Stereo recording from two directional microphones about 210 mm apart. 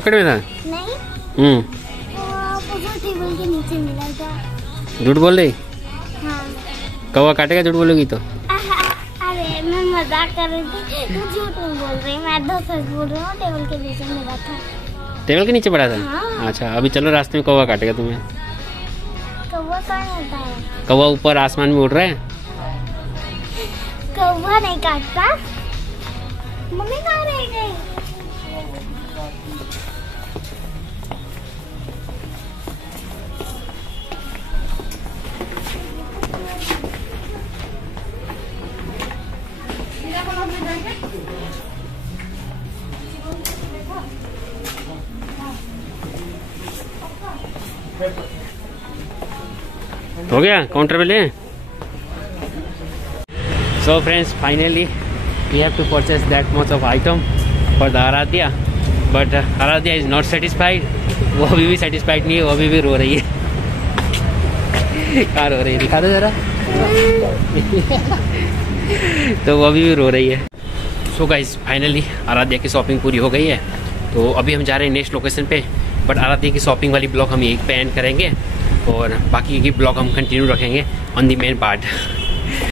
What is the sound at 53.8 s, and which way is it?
Speech, 5° left (ahead or behind).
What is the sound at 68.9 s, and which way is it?
Speech, centre (ahead or behind).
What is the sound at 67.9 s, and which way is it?
Speech, 15° left (ahead or behind).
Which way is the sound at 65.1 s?
5° left (ahead or behind).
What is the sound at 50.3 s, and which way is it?
Speech, 5° right (ahead or behind).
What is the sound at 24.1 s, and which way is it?
Speech, 5° left (ahead or behind).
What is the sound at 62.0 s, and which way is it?
Speech, 5° left (ahead or behind).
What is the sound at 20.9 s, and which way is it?
Speech, 5° right (ahead or behind).